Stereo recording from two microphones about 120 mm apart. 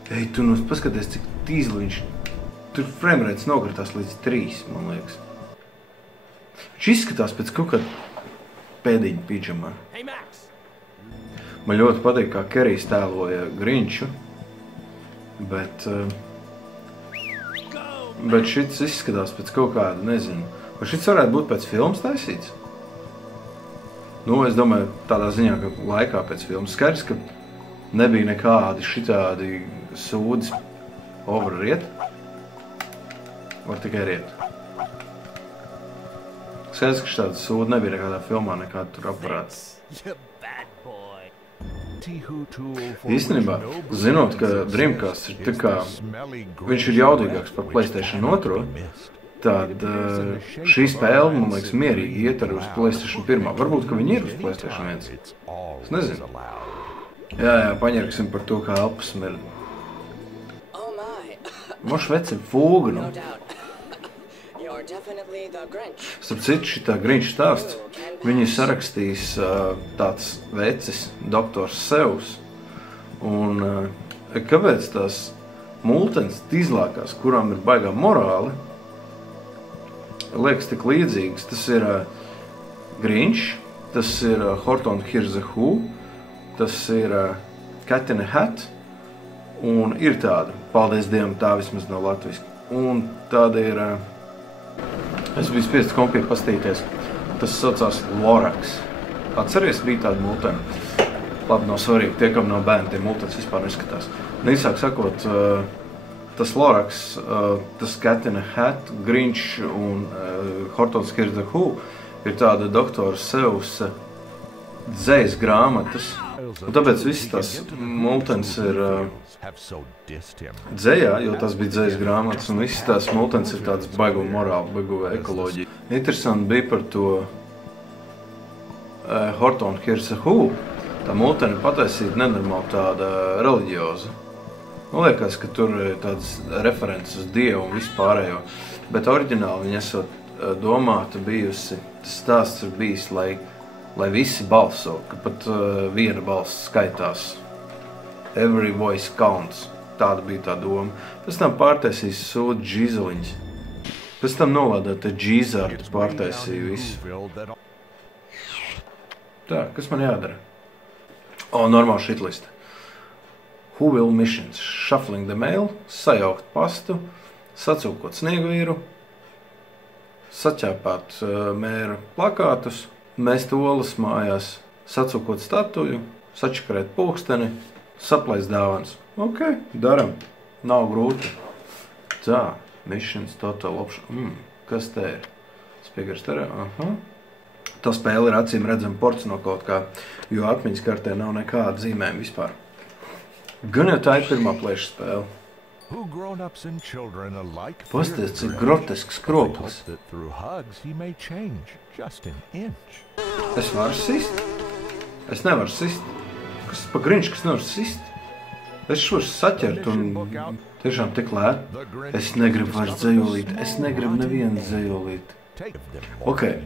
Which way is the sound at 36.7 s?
10° right (ahead or behind).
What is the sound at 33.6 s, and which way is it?
A man's voice, centre (ahead or behind).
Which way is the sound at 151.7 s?
Centre (ahead or behind).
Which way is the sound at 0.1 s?
5° right (ahead or behind).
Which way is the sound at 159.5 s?
15° right (ahead or behind).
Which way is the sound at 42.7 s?
5° right (ahead or behind).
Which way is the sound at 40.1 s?
Centre (ahead or behind).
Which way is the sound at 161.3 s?
5° right (ahead or behind).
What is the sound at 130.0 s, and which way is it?
Speech, 5° right (ahead or behind).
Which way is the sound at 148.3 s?
20° right (ahead or behind).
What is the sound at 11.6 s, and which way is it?
Speech, 5° right (ahead or behind).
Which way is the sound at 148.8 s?
5° right (ahead or behind).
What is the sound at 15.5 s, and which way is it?
Speech, 5° right (ahead or behind).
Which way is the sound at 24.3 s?
5° right (ahead or behind).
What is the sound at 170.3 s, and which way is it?
Speech, centre (ahead or behind).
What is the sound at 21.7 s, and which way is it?
A man's voice, 5° right (ahead or behind).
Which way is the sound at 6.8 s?
5° right (ahead or behind).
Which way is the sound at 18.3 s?
5° right (ahead or behind).